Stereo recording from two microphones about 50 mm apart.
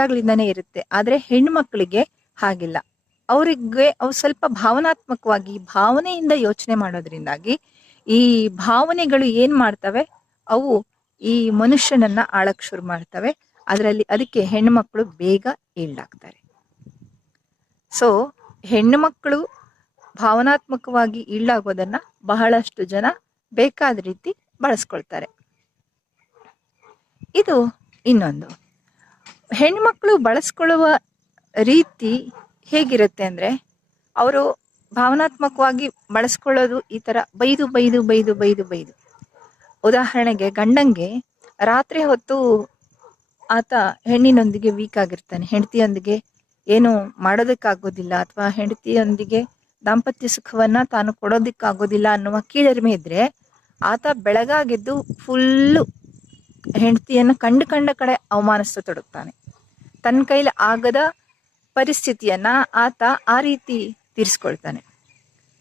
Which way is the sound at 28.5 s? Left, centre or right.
Centre.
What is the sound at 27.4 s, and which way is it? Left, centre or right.
A woman's voice, left.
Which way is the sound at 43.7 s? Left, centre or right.
Left.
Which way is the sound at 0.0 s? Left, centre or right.
Left.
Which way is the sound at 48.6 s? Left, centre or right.
Left.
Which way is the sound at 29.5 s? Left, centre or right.
Centre.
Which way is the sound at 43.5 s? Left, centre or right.
Left.